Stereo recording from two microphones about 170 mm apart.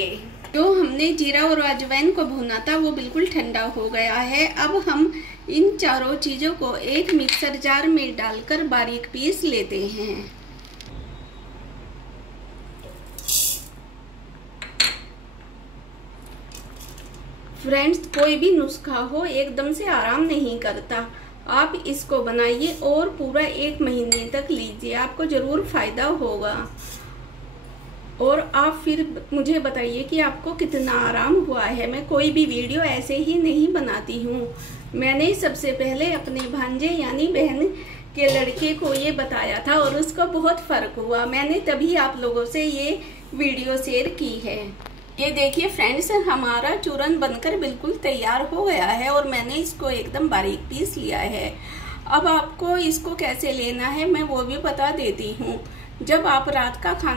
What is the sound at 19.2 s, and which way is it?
A woman's voice, 90° right.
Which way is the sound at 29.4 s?
90° right.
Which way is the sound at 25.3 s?
90° right.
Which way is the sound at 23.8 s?
75° right (ahead or behind).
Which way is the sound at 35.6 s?
90° right.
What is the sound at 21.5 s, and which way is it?
A woman's voice, 90° right.